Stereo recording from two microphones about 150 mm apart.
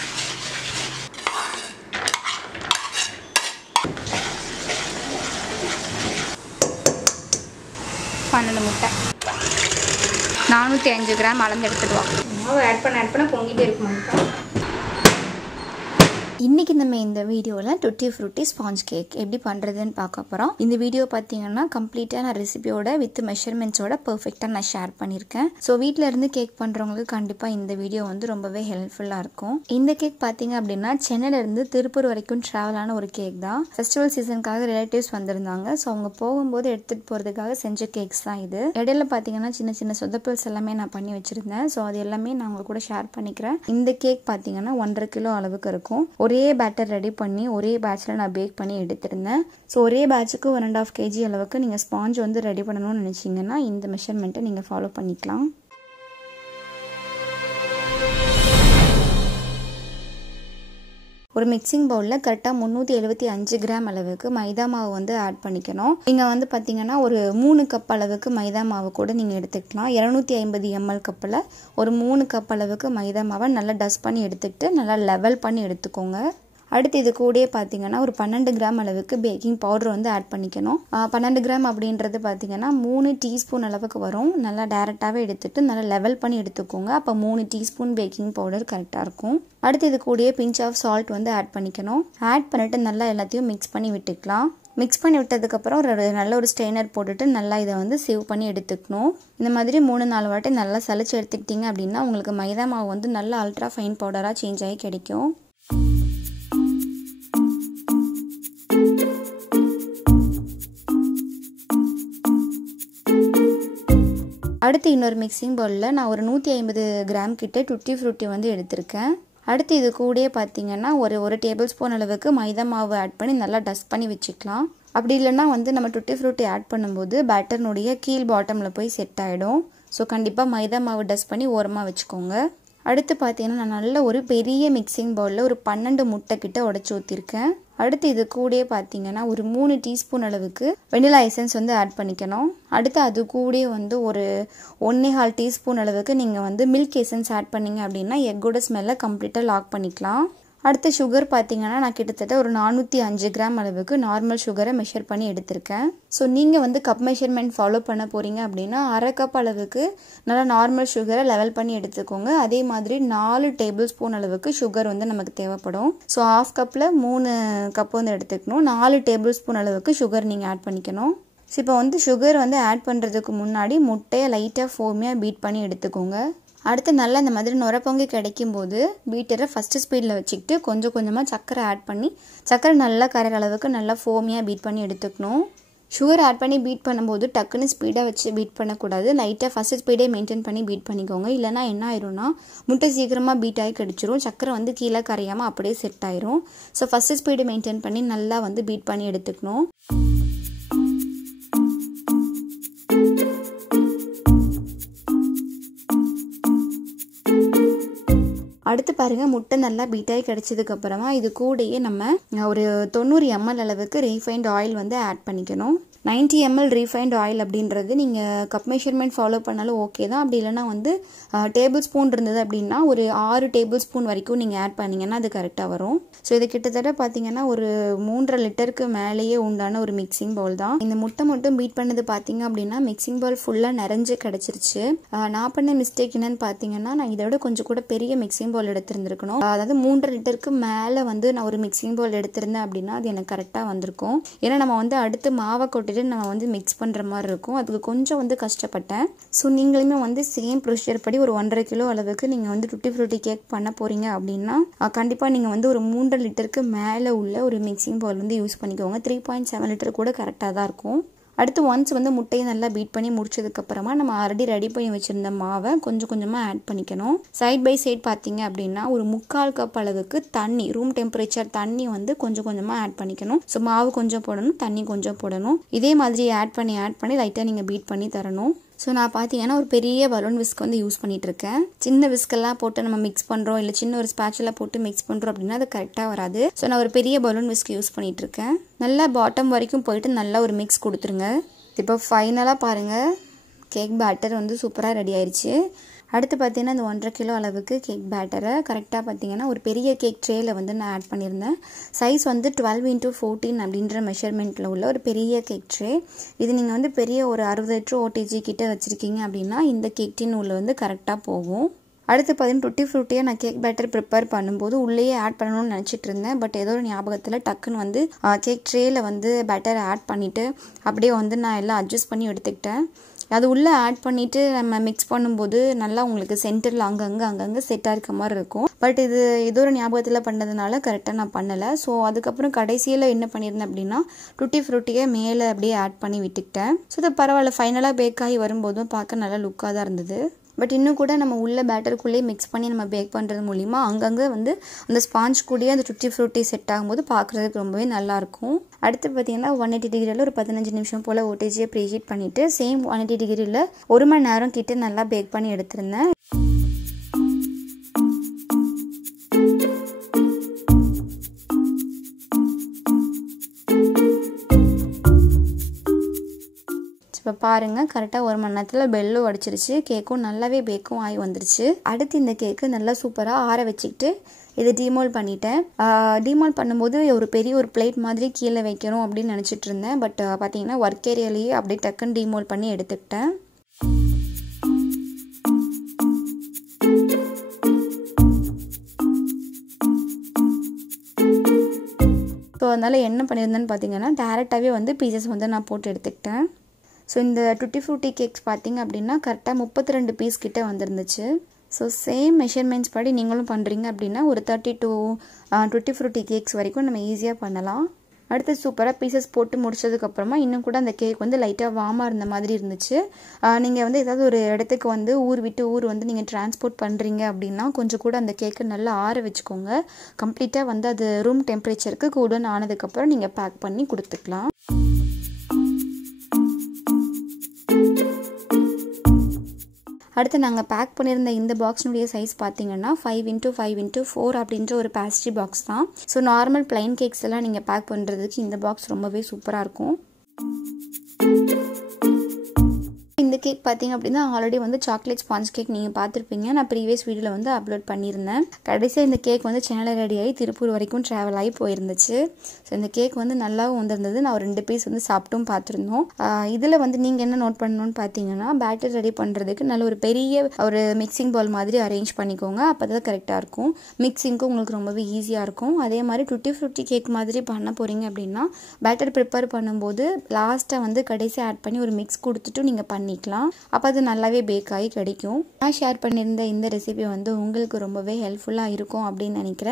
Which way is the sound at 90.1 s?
10° right (ahead or behind).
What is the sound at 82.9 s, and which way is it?
Speech, 45° right (ahead or behind).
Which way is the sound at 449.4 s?
35° right (ahead or behind).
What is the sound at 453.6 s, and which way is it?
A woman's voice, 20° right (ahead or behind).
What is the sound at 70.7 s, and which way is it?
Speech, 25° right (ahead or behind).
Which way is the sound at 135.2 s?
15° right (ahead or behind).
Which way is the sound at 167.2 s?
40° right (ahead or behind).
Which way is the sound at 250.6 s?
20° right (ahead or behind).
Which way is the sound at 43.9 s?
40° right (ahead or behind).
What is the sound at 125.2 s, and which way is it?
A woman's voice, 20° right (ahead or behind).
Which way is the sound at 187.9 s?
35° right (ahead or behind).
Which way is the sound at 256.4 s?
10° right (ahead or behind).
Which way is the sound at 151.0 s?
20° right (ahead or behind).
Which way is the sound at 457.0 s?
35° right (ahead or behind).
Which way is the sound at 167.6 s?
15° right (ahead or behind).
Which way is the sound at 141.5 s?
40° right (ahead or behind).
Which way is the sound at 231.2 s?
20° right (ahead or behind).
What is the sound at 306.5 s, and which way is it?
A woman's voice, 25° right (ahead or behind).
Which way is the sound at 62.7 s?
45° right (ahead or behind).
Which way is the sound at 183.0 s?
10° right (ahead or behind).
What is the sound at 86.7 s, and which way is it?
A woman's voice, 15° right (ahead or behind).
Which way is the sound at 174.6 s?
15° right (ahead or behind).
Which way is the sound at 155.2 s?
40° right (ahead or behind).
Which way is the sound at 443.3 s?
45° right (ahead or behind).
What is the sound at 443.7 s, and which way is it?
Speech, 40° right (ahead or behind).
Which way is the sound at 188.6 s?
20° right (ahead or behind).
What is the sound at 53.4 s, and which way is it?
A woman's voice, 5° right (ahead or behind).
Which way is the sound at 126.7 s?
25° right (ahead or behind).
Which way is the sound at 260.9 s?
15° right (ahead or behind).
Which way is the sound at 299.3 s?
25° right (ahead or behind).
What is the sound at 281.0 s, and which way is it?
A woman's voice, 5° right (ahead or behind).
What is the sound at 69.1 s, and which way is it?
A woman's voice, 35° right (ahead or behind).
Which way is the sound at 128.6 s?
40° right (ahead or behind).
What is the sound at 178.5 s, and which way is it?
A woman's voice, 20° right (ahead or behind).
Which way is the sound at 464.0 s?
45° right (ahead or behind).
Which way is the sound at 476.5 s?
20° right (ahead or behind).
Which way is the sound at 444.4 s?
20° right (ahead or behind).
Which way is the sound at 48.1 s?
15° right (ahead or behind).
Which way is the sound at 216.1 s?
35° right (ahead or behind).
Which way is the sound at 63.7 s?
10° right (ahead or behind).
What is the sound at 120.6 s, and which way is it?
Speech, 35° right (ahead or behind).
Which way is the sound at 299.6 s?
45° right (ahead or behind).